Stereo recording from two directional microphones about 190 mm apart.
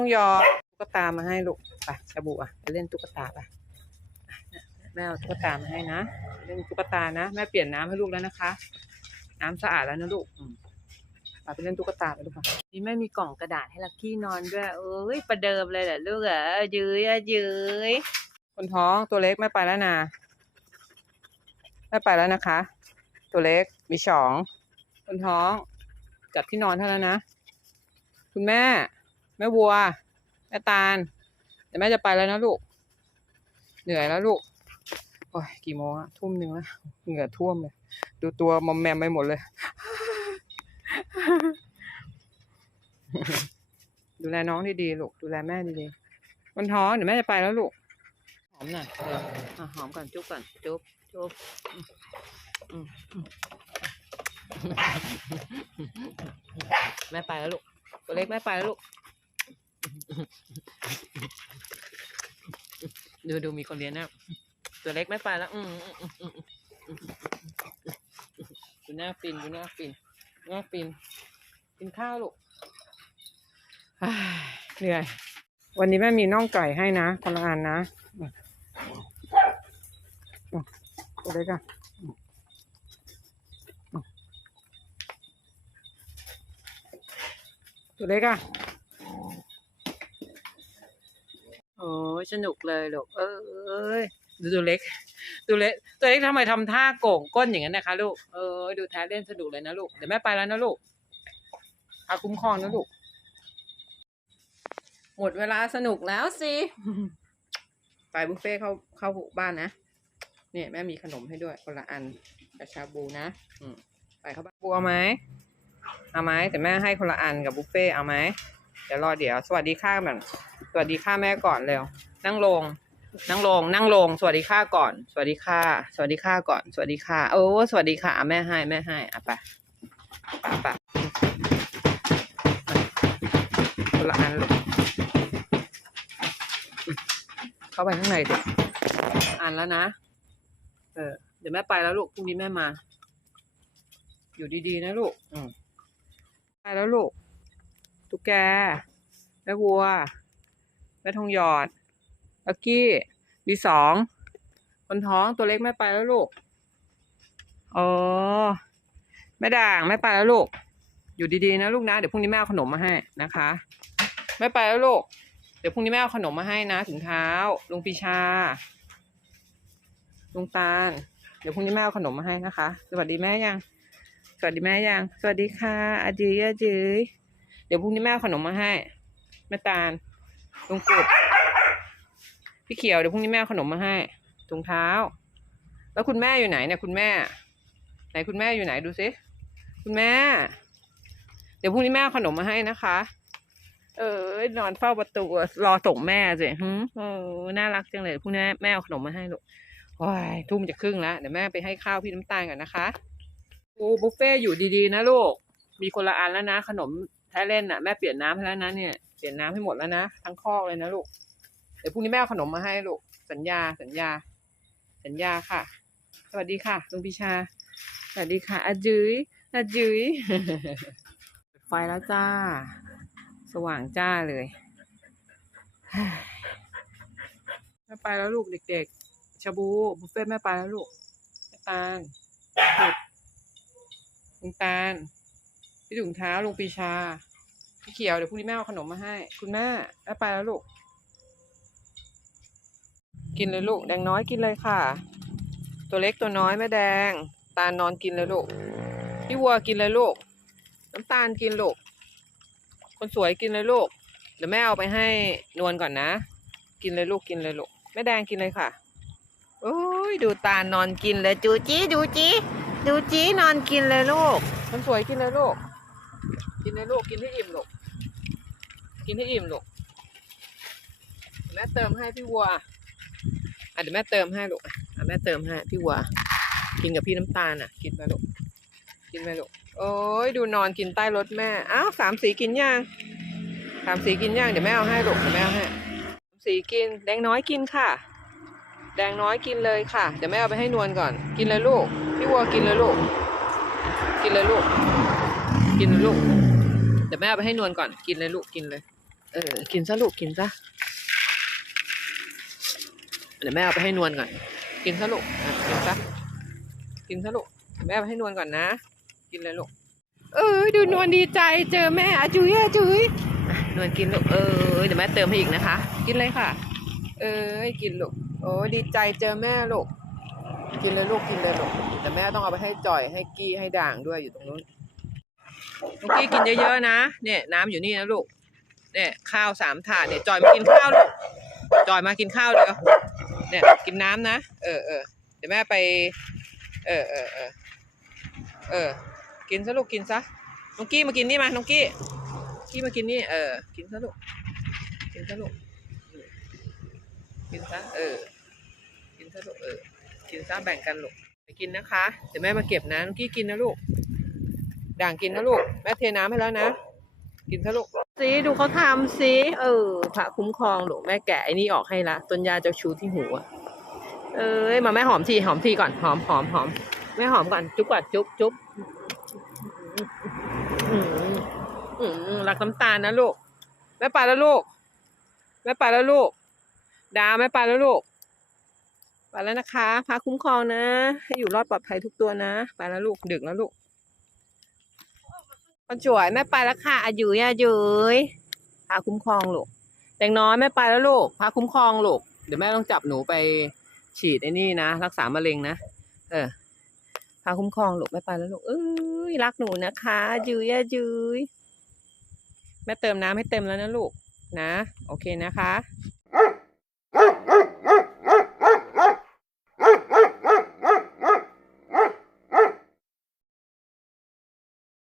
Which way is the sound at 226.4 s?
35° left (ahead or behind).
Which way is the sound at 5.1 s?
5° right (ahead or behind).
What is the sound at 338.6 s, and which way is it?
Speech, centre (ahead or behind).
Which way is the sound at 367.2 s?
15° right (ahead or behind).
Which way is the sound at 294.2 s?
5° right (ahead or behind).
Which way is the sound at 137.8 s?
Centre (ahead or behind).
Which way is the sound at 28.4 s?
5° left (ahead or behind).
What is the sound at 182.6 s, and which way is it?
Speech, 5° right (ahead or behind).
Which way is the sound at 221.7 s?
20° left (ahead or behind).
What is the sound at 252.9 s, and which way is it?
Speech, 5° left (ahead or behind).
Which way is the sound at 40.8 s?
Centre (ahead or behind).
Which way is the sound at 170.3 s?
15° right (ahead or behind).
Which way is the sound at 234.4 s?
5° right (ahead or behind).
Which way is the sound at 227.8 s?
15° right (ahead or behind).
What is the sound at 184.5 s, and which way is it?
Speech, 10° right (ahead or behind).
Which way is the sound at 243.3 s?
5° left (ahead or behind).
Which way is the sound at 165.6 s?
5° right (ahead or behind).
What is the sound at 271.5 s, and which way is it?
Speech, 35° left (ahead or behind).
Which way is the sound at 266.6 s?
25° left (ahead or behind).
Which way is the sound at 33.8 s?
5° left (ahead or behind).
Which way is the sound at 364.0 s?
5° left (ahead or behind).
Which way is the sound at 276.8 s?
15° left (ahead or behind).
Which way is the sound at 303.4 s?
5° left (ahead or behind).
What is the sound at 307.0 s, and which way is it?
Speech, centre (ahead or behind).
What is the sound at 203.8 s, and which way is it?
Speech, 20° right (ahead or behind).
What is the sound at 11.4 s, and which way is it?
Speech, 5° right (ahead or behind).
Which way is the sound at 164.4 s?
Centre (ahead or behind).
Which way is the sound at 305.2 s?
55° right (ahead or behind).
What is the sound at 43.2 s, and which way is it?
Speech, 10° left (ahead or behind).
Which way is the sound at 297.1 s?
5° right (ahead or behind).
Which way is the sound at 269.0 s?
25° left (ahead or behind).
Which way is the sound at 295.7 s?
5° right (ahead or behind).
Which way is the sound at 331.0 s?
20° left (ahead or behind).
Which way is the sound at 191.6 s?
10° right (ahead or behind).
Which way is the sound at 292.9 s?
30° left (ahead or behind).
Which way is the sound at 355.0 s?
Centre (ahead or behind).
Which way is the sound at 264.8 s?
10° left (ahead or behind).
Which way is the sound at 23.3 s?
15° left (ahead or behind).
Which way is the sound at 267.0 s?
35° left (ahead or behind).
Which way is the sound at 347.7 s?
10° right (ahead or behind).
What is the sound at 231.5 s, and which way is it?
Speech, 15° right (ahead or behind).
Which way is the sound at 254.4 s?
5° left (ahead or behind).